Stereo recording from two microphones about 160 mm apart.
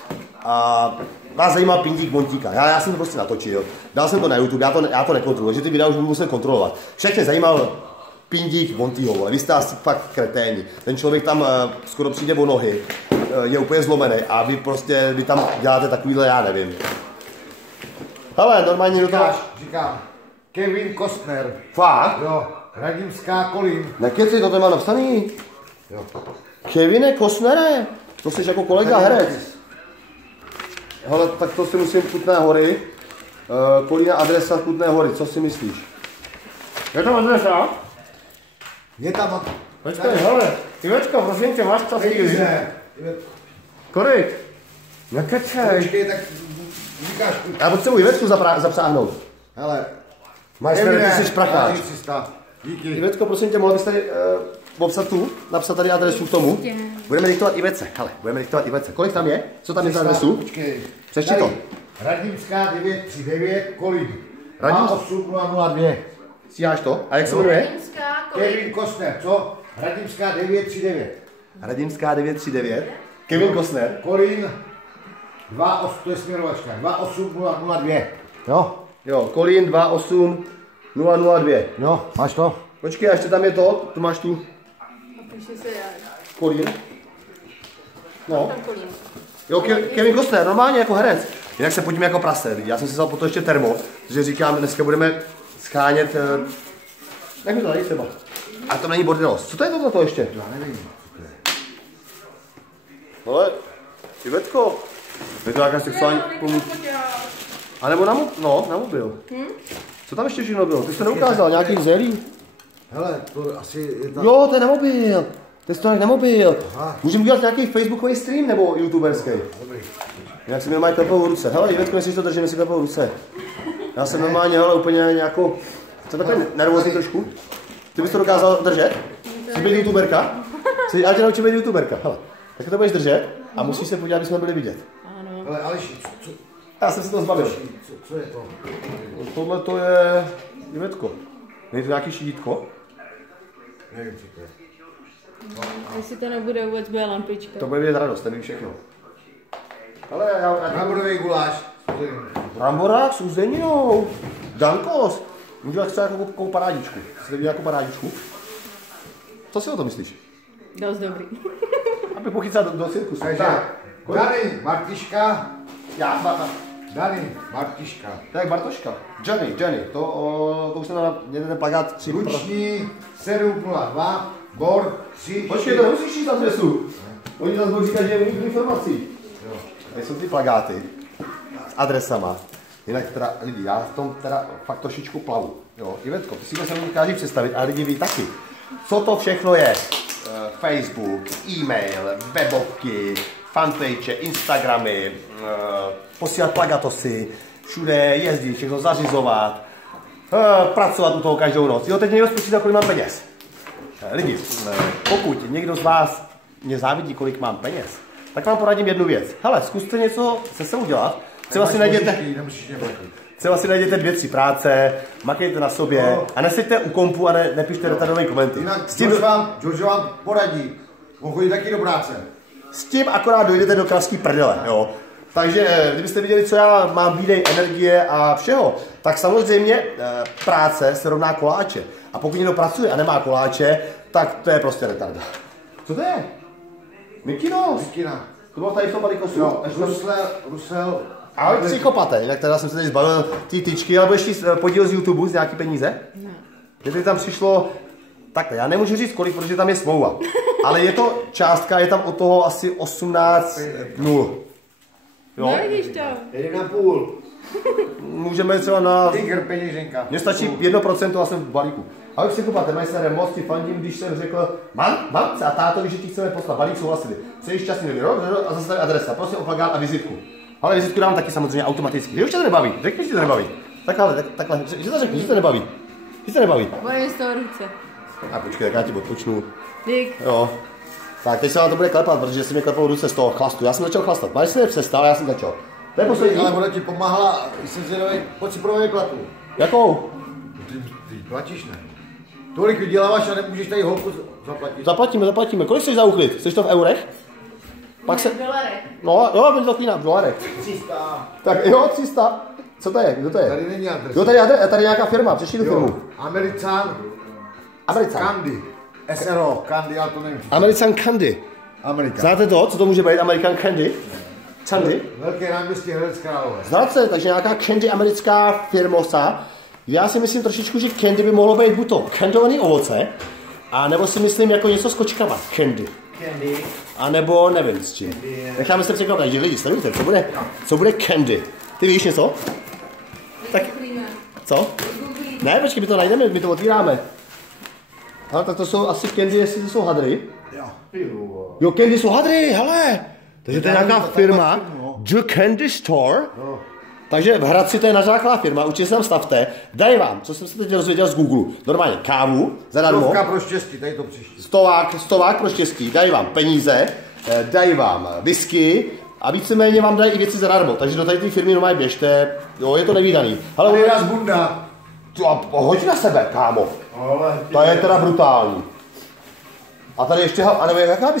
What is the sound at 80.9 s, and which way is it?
Speech, 25° right (ahead or behind).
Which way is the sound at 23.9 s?
20° left (ahead or behind).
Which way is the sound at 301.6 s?
30° left (ahead or behind).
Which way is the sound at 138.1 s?
15° right (ahead or behind).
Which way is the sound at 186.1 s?
10° left (ahead or behind).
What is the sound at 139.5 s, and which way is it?
Speech, 10° left (ahead or behind).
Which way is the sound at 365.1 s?
25° left (ahead or behind).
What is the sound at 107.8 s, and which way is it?
Speech, 10° left (ahead or behind).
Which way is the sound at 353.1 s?
15° right (ahead or behind).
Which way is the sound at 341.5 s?
30° left (ahead or behind).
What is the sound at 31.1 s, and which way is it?
A man's voice, 25° left (ahead or behind).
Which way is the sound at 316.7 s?
25° left (ahead or behind).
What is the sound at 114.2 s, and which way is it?
Speech, 25° left (ahead or behind).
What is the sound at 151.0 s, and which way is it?
A man's voice, 15° right (ahead or behind).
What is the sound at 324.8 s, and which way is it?
Speech, 30° left (ahead or behind).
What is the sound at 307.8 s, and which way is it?
Speech, 25° left (ahead or behind).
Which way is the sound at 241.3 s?
25° left (ahead or behind).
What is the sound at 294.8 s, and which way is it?
Speech, 30° left (ahead or behind).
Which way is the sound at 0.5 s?
20° left (ahead or behind).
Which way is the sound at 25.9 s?
30° right (ahead or behind).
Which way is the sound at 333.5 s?
50° left (ahead or behind).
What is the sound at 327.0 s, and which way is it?
Speech, 35° left (ahead or behind).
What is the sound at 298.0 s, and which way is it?
A man's voice, 30° left (ahead or behind).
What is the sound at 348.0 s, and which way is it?
A man's voice, 35° left (ahead or behind).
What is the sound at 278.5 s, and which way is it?
Speech, 25° left (ahead or behind).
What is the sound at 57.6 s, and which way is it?
Speech, centre (ahead or behind).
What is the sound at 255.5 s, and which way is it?
A woman's voice, 45° right (ahead or behind).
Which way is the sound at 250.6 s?
20° left (ahead or behind).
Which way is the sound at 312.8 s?
25° left (ahead or behind).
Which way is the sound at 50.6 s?
15° left (ahead or behind).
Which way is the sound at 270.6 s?
10° left (ahead or behind).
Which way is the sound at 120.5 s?
20° left (ahead or behind).